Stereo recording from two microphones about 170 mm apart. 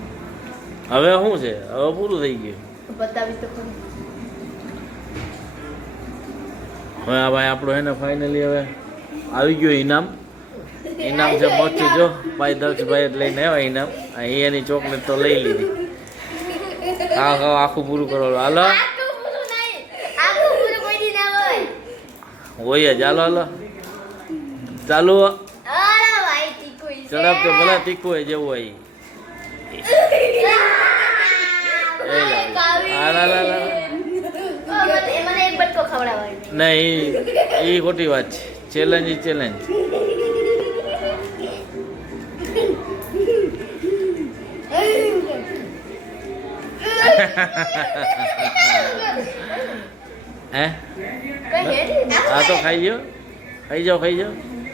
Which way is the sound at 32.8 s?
10° left (ahead or behind).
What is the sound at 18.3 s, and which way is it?
Speech, 10° left (ahead or behind).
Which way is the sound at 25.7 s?
25° left (ahead or behind).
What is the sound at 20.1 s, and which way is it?
Children playing, 20° left (ahead or behind).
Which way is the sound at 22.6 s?
10° left (ahead or behind).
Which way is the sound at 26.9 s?
10° left (ahead or behind).